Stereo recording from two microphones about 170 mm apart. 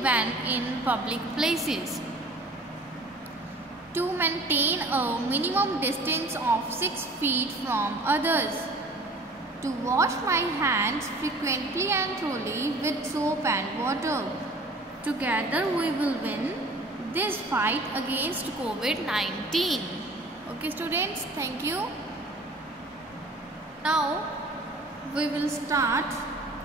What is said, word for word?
when in public places. To maintain a minimum distance of six feet from others. To wash my hands frequently and thoroughly with soap and water. Together we will win this fight against COVID nineteen. Okay students, thank you. Now we will start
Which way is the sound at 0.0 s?
10° right (ahead or behind).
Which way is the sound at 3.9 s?
10° right (ahead or behind).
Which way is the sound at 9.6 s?
15° right (ahead or behind).